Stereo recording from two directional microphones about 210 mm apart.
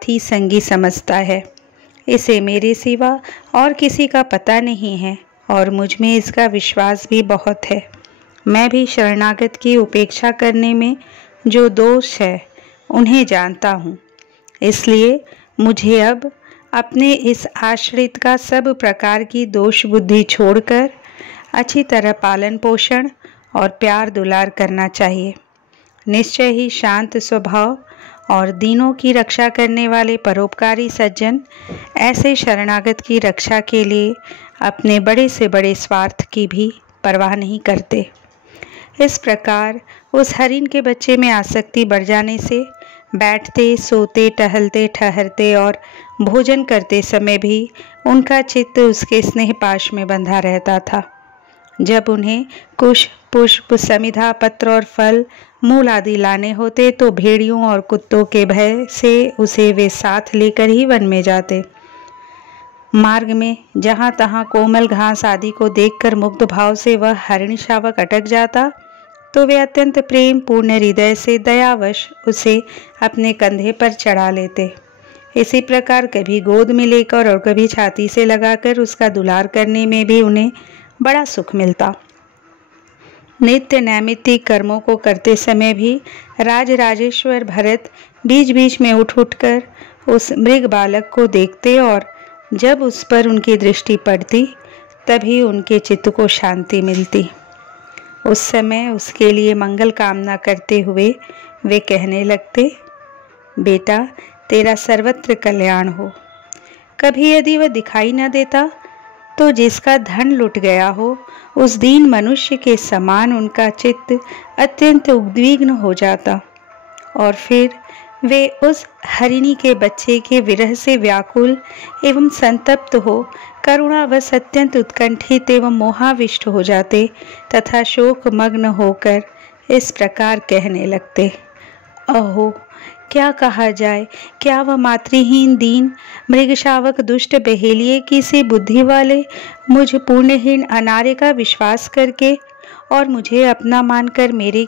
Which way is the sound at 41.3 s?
50° left (ahead or behind).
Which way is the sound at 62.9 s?
60° left (ahead or behind).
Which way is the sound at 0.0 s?
50° left (ahead or behind).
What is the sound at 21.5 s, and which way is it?
A woman's voice, 55° left (ahead or behind).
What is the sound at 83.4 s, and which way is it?
Speech, 55° left (ahead or behind).